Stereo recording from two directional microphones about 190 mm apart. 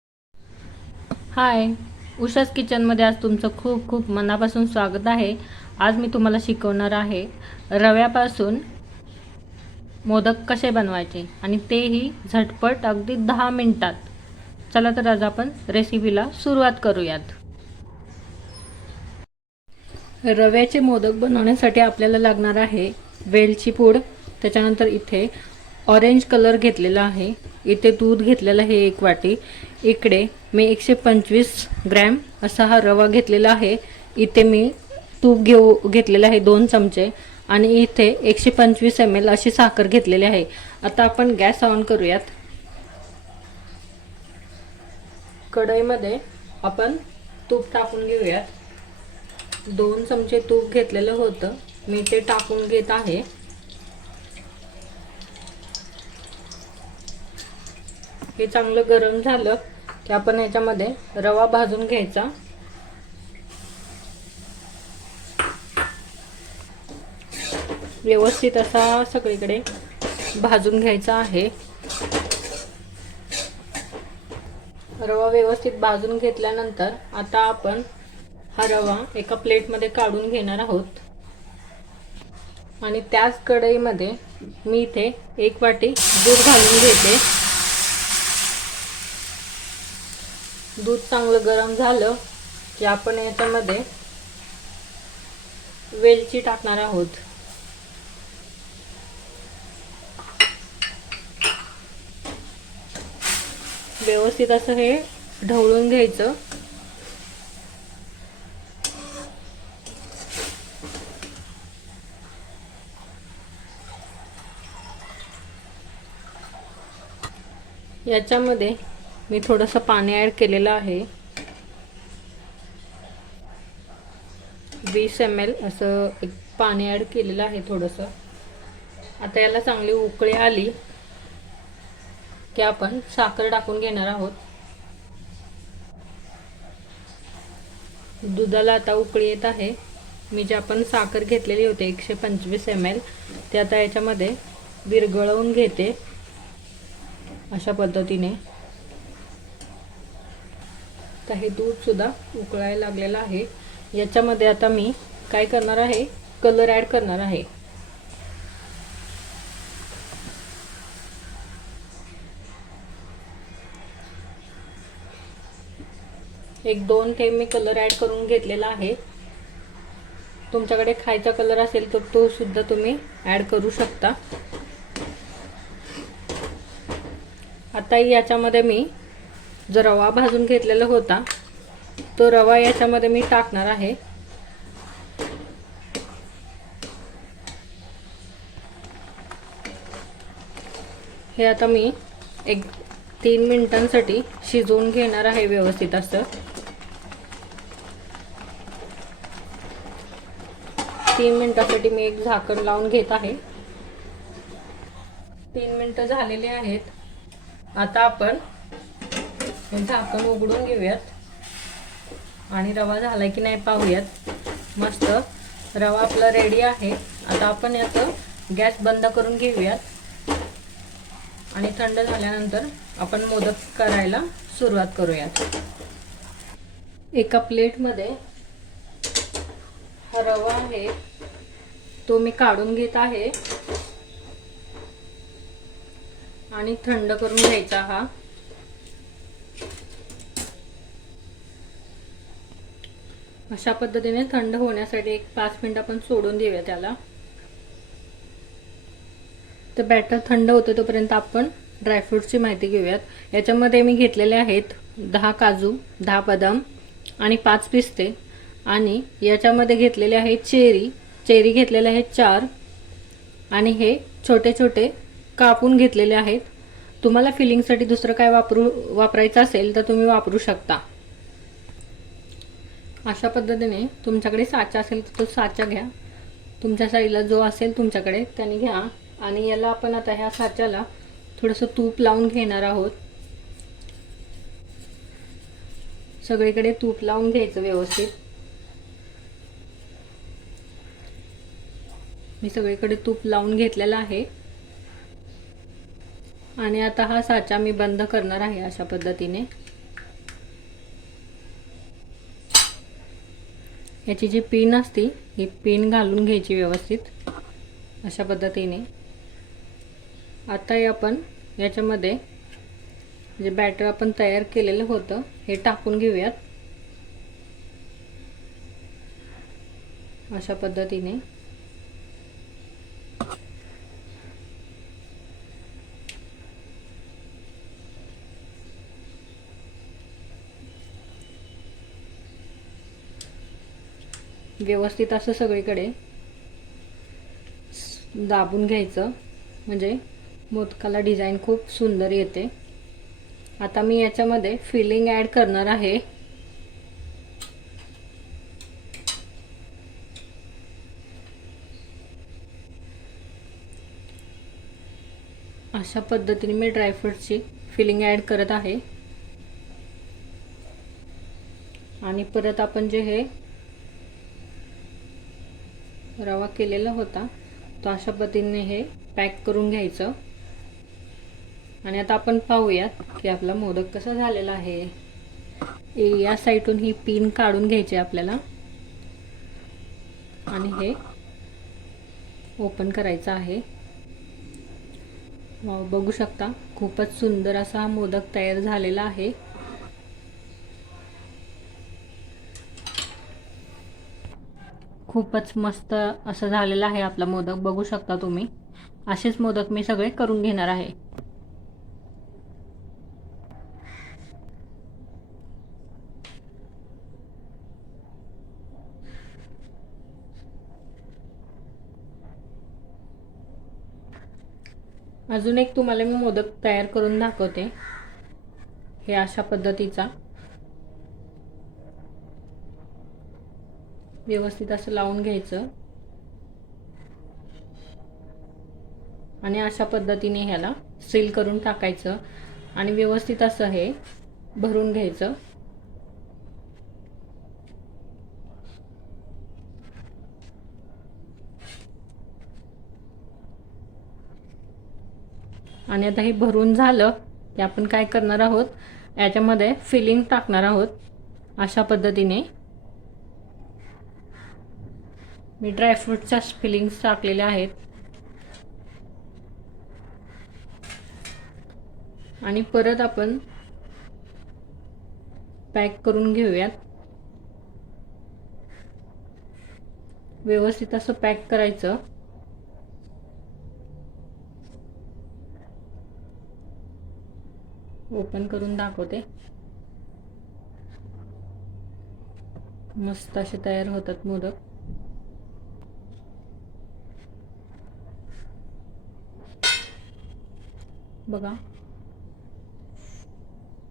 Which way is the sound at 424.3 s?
55° right (ahead or behind).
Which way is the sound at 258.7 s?
45° right (ahead or behind).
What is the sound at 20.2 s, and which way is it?
A woman's voice, 45° right (ahead or behind).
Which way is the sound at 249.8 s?
50° right (ahead or behind).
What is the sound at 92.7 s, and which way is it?
Stir, 15° right (ahead or behind).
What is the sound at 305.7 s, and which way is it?
A woman's voice, 55° right (ahead or behind).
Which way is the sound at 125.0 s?
45° right (ahead or behind).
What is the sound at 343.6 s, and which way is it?
A woman's voice, 50° right (ahead or behind).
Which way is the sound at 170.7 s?
30° right (ahead or behind).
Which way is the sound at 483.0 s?
55° right (ahead or behind).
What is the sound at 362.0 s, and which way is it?
Speech, 45° right (ahead or behind).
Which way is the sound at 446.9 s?
60° right (ahead or behind).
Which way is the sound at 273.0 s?
55° right (ahead or behind).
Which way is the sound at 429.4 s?
55° right (ahead or behind).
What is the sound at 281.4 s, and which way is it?
Speech, 55° right (ahead or behind).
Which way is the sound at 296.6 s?
50° right (ahead or behind).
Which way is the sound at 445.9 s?
60° right (ahead or behind).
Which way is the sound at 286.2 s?
60° right (ahead or behind).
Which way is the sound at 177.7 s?
35° right (ahead or behind).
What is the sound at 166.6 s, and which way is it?
A woman's voice, 30° right (ahead or behind).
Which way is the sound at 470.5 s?
50° right (ahead or behind).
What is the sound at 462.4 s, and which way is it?
A woman's voice, 55° right (ahead or behind).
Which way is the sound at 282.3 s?
55° right (ahead or behind).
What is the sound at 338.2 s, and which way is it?
A woman's voice, 50° right (ahead or behind).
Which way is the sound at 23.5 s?
50° right (ahead or behind).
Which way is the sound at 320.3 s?
50° right (ahead or behind).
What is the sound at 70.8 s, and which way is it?
A woman's voice, 50° right (ahead or behind).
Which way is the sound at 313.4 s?
55° right (ahead or behind).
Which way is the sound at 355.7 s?
55° right (ahead or behind).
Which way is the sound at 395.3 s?
5° left (ahead or behind).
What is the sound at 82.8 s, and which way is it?
A woman's voice, 25° right (ahead or behind).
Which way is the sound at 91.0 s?
25° right (ahead or behind).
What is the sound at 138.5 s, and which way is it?
A woman's voice, 40° right (ahead or behind).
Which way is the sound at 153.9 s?
35° right (ahead or behind).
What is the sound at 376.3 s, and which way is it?
A woman's voice, 60° right (ahead or behind).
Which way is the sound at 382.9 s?
60° right (ahead or behind).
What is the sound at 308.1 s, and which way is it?
Speech, 50° right (ahead or behind).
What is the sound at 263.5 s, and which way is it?
Speech, 45° right (ahead or behind).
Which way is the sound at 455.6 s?
45° right (ahead or behind).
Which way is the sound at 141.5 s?
50° right (ahead or behind).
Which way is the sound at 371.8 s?
55° right (ahead or behind).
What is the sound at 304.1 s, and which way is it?
A woman's voice, 55° right (ahead or behind).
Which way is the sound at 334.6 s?
50° right (ahead or behind).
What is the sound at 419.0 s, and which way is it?
A woman's voice, 55° right (ahead or behind).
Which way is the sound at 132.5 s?
25° right (ahead or behind).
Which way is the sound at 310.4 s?
55° right (ahead or behind).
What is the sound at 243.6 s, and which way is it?
A woman's voice, 55° right (ahead or behind).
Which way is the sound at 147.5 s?
35° right (ahead or behind).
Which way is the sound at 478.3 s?
50° right (ahead or behind).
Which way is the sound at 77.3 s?
35° right (ahead or behind).